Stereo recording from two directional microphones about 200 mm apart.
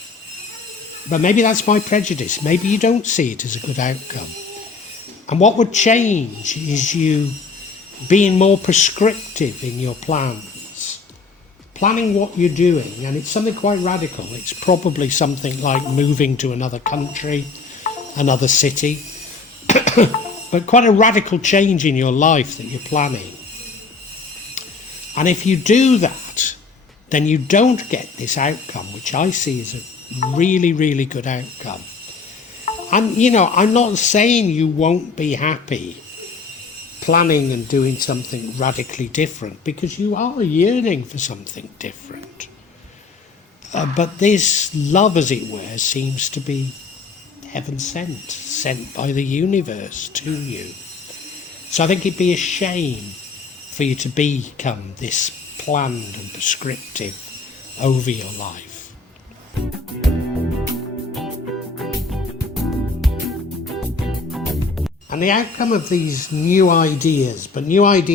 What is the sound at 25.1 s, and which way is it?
Speech, 40° left (ahead or behind).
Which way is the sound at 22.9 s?
35° left (ahead or behind).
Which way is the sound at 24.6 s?
35° left (ahead or behind).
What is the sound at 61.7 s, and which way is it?
Music, centre (ahead or behind).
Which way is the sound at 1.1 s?
40° left (ahead or behind).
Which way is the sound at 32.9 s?
35° left (ahead or behind).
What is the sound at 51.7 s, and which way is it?
Speech, 35° left (ahead or behind).